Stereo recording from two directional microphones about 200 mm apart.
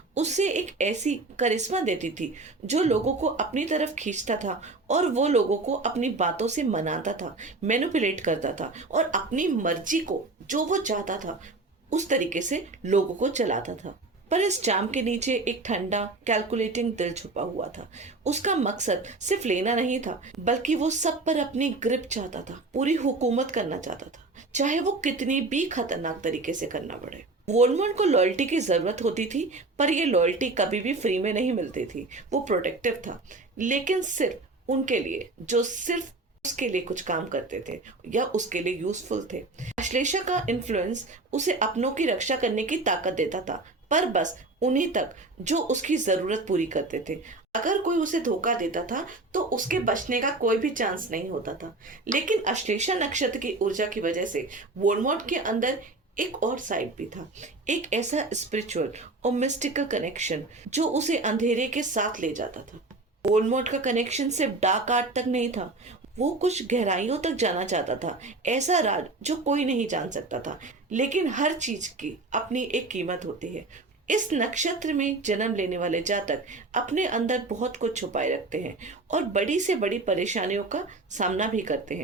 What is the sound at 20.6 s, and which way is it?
Speech, 35° right (ahead or behind).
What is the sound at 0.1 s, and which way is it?
A woman's voice, 35° right (ahead or behind).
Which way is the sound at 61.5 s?
40° right (ahead or behind).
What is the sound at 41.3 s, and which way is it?
Speech, 35° right (ahead or behind).